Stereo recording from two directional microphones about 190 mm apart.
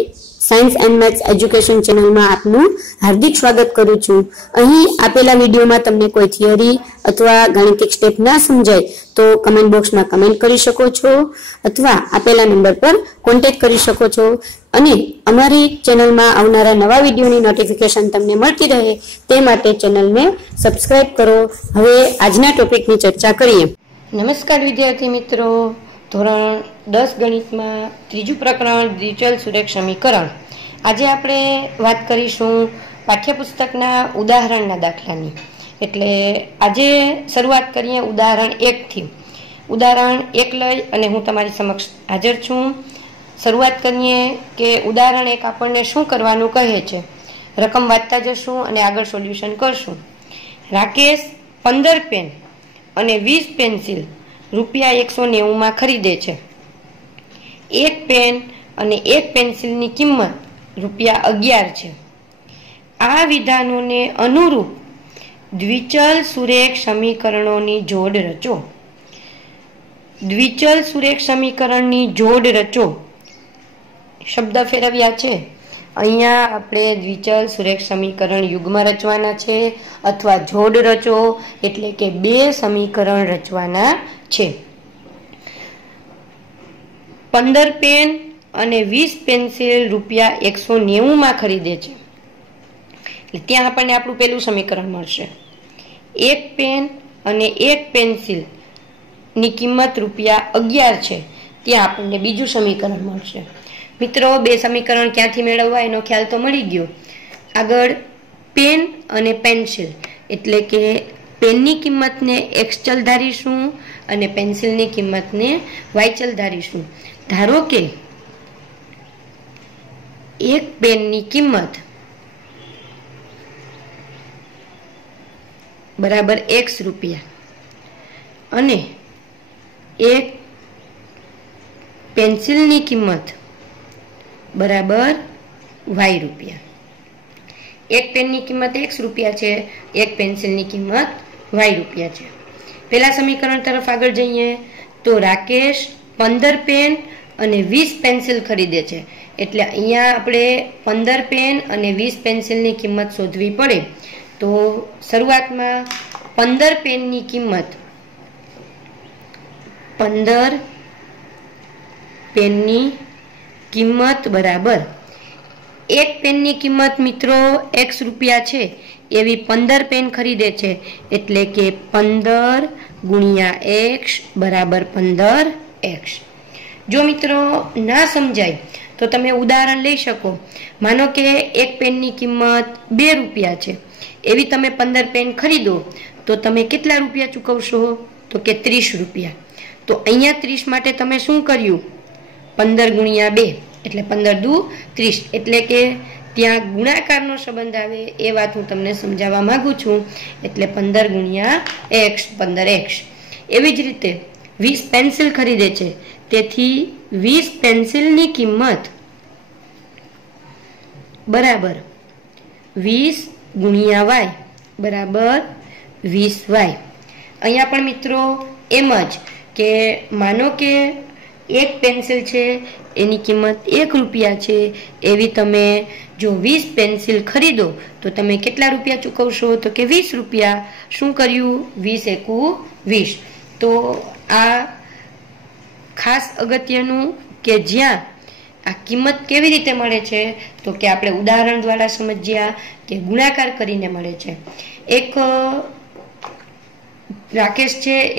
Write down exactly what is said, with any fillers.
Science and maths education channel में आपनु हार्दिक स्वागत करू छूं। अहीं आपेला विडियो में तमने कोई थियरी अथवा गाणितिक स्टेप ना समजाय तो कमेंट बॉक्स में कमेंट करी शको छो अथवा आपेला नंबर पर कॉन्टेक्ट करी शको छो अने अमारी चेनल में आवनारा नवा विडियोनी नोटिफिकेशन तमने मळती रहे ते माटे चेनल ने सब्सक्राइब करो। हवे आजना टॉपिकनी चर्चा करीए। नमस्कार विद्यार्थी मित्रों, धोरण दस गणित में त्रीजु प्रकरण द्विचल सुरेख समीकरण। आज आपणे वात करीशुं पाठ्यपुस्तकना उदाहरणना दाखलानी। एटले आजे शरूआत करीए उदाहरण एक थी। उदाहरण एक लई अने हूँ तमारी समक्ष हाजर छूं। शरूआत करीए के उदाहरण एक आपणे शुं करवानुं कहे छे। रकम वांचता जशुं अने आगळ सोल्यूशन करशुं। राकेश पंदर पेन अने वीस पेन्सिल रूपिया एक सौ नेवु में खरीदे छे। एक पेन अने एक पेन्सिल नी किंमत रूपिया अगियार छे। आ विधानों ने अनुरूप द्विचल सुरेख समीकरणों नी जोड़ रचो। द्विचल सुरेख समीकरण नी जोड़ रचो शब्द फेरव्या छे। अहींया आपणे द्विचल सुरेख समीकरण युग्म रचवाना छे अथवा जोड़ रचो एटले के बे समीकरण रचवाना छे। पंदर पेन अने वीस पेन्सिल रूपिया एक सौ नेवु में खरीदे छे એટલે ત્યાં આપણને આપણું પહેલું સમીકરણ મળશે। એક પેન અને એક પેન્સિલ ની કિંમત રૂપિયા અગિયાર છે, ત્યાં આપણને બીજું સમીકરણ મળશે। મિત્રો, બે સમીકરણ ક્યાંથી મેળવવા એનો ખ્યાલ તો મળી ગયો। આગળ પેન અને પેન્સિલ એટલે કે पेननी किंमत ने एक्स चल धारीशुं अने पेन्सिलनी किंमत ने वाय चल धारीशुं। धारो के एक पेननी किंमत बराबर एक्स रुपया अने एक पेन्सिलनी किंमत बराबर वाय रुपया। एक पेन की किंमत एक्स रुपया है, एक पेन्सिल की किंमत वाय रुपया है। पहला समीकरण तरफ आगे जाइए तो राकेश पंदर पेन अने वीस पेन्सिल खरीदे छे एटले अहींया आपणे पंदर पेन अने वीस पेन्सिल की किंमत शोधवी पड़े। तो शुरुआत में पंदर पेन की किंमत पंदर पेन की किंमत बराबर एक पेन की किंमत मित्रों एक्स रुपया है, एवी पंदर पेन खरीदे छे एटले के पंदर गुणिया एक्स बराबर पंदर एक्स। जो मित्रों ना समझाय तो तमे उदाहरण लई शको। मानो के एक पेन की किंमत बे रुपया है, एवी तमे पंदर पेन खरीदो तो तमे केटला रुपया चूकवशो तो के त्रीस रुपया। तो अहींया त्रीस माटे तमे शुं कर्युं पंदर गुणिया बे એટલે पंदर दू त्रीस એટલે કે ત્યાં ગુણાકારનો સંબંધ આવે એ વાત હું તમને સમજાવવા માંગુ છું। એટલે पंदर ગુણ્યા x पंदर x। એવી જ રીતે વીસ પેન્સિલ ખરીદે છે તેથી વીસ પેન્સિલની કિંમત બરાબર વીસ ગુણ્યા y બરાબર વીસ વાય। અહીંયા પણ મિત્રો એમ જ કે માનો કે एक पेन्सिल है एनी किंमत एक रुपया है, एवी तमे जो वीस पेन्सिल खरीदो तो तमे केटला रुपया चूकवशो तो के वीस रुपया। शुं कर्युं वीस एकू वीस। तो आ खास अगत्यनुं के ज्यां आ किंमत केवी रीते मळे छे तो के आपणे उदाहरण द्वारा समज्या के गुणाकार करीने मळे छे। एक राकेश छे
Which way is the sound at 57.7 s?
35° right (ahead or behind).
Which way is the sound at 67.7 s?
35° right (ahead or behind).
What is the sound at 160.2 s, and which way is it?
A woman's voice, 55° right (ahead or behind).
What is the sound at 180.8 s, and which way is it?
Speech, 50° right (ahead or behind).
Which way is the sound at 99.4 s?
30° right (ahead or behind).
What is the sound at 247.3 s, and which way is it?
A woman's voice, 45° right (ahead or behind).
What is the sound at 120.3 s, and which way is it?
Speech, 55° right (ahead or behind).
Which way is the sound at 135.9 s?
50° right (ahead or behind).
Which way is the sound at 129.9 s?
60° right (ahead or behind).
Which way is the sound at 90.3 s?
35° right (ahead or behind).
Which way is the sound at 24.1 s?
25° right (ahead or behind).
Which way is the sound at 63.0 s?
35° right (ahead or behind).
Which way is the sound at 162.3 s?
55° right (ahead or behind).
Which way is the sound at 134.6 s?
55° right (ahead or behind).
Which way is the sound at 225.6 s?
50° right (ahead or behind).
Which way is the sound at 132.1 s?
55° right (ahead or behind).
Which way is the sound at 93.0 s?
35° right (ahead or behind).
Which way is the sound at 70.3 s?
35° right (ahead or behind).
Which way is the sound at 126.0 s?
55° right (ahead or behind).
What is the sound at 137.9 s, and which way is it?
A woman's voice, 50° right (ahead or behind).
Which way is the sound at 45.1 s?
25° right (ahead or behind).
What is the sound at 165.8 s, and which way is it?
A woman's voice, 50° right (ahead or behind).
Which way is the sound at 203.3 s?
50° right (ahead or behind).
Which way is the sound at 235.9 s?
55° right (ahead or behind).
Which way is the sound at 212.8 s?
55° right (ahead or behind).